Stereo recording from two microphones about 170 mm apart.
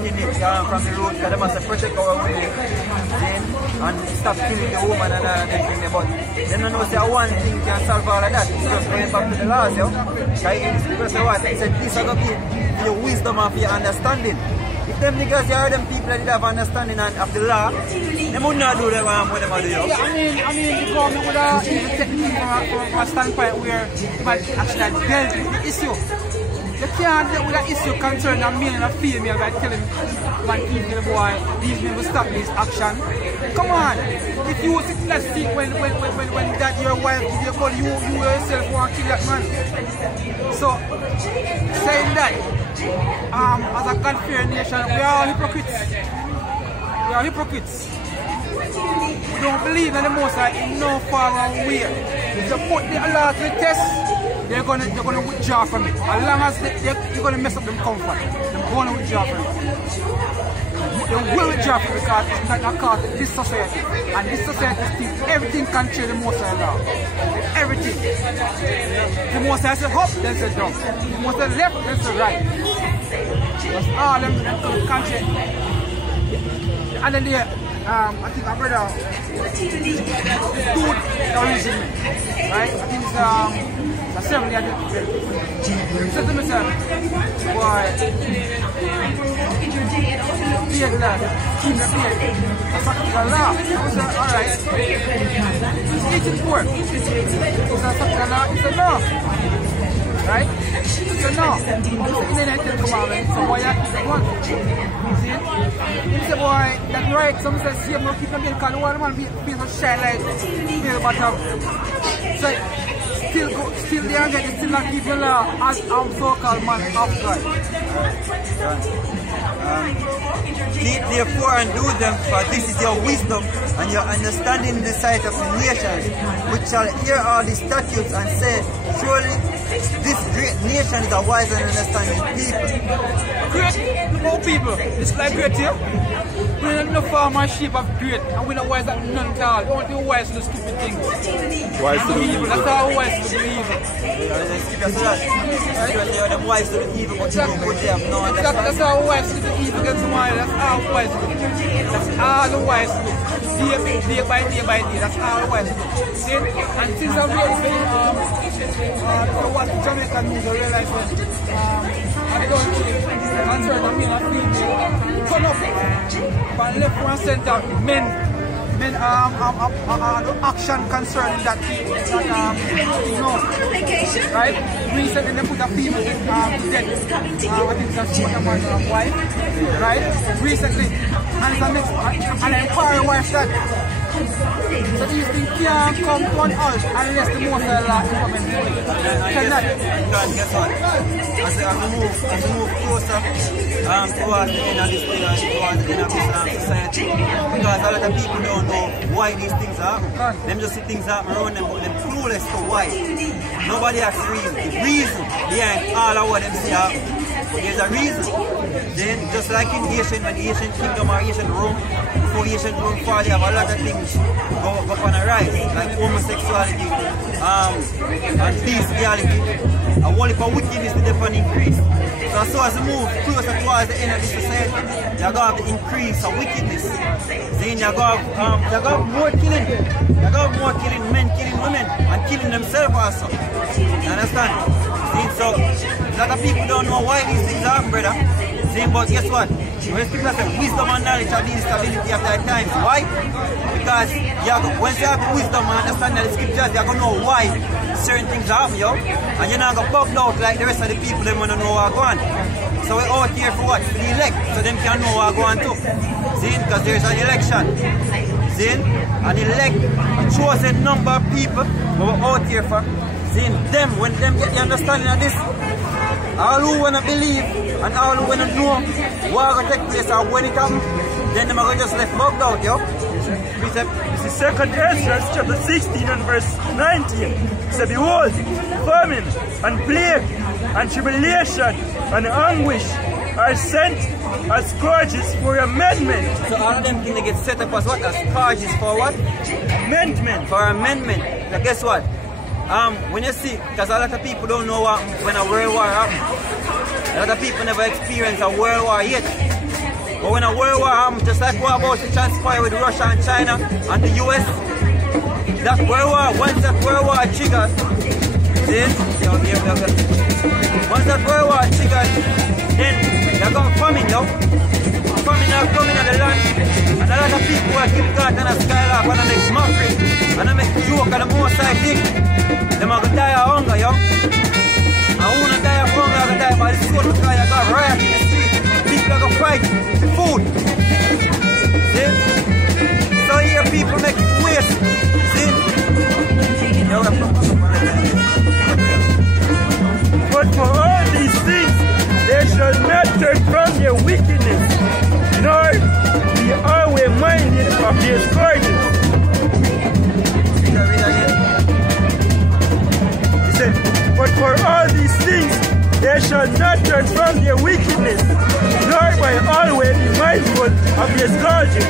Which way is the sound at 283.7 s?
10° right (ahead or behind).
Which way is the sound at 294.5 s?
Centre (ahead or behind).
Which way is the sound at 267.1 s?
35° right (ahead or behind).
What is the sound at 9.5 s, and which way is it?
Speech, 10° right (ahead or behind).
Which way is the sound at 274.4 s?
5° right (ahead or behind).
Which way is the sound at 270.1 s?
15° right (ahead or behind).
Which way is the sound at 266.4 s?
15° right (ahead or behind).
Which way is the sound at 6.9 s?
10° right (ahead or behind).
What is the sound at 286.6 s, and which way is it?
Speech, 30° left (ahead or behind).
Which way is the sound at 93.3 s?
10° left (ahead or behind).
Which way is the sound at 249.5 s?
20° right (ahead or behind).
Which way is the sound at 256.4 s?
Centre (ahead or behind).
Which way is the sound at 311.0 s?
Centre (ahead or behind).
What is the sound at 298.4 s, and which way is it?
Speech, centre (ahead or behind).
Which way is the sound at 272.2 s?
10° right (ahead or behind).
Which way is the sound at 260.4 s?
20° right (ahead or behind).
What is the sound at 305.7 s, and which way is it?
Speech, centre (ahead or behind).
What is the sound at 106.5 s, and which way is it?
Speech, 10° left (ahead or behind).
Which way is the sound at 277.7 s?
5° right (ahead or behind).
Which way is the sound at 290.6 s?
Centre (ahead or behind).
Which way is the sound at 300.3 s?
5° right (ahead or behind).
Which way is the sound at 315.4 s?
70° right (ahead or behind).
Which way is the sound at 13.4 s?
20° right (ahead or behind).